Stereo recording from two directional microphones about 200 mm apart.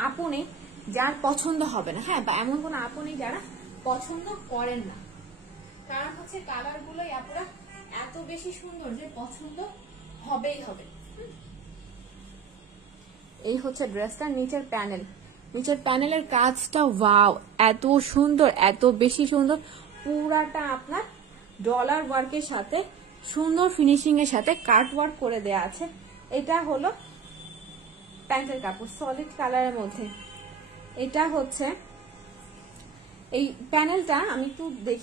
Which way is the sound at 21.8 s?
15° right (ahead or behind).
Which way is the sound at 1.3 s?
25° right (ahead or behind).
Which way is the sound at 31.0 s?
25° right (ahead or behind).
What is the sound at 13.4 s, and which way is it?
A woman's voice, 20° right (ahead or behind).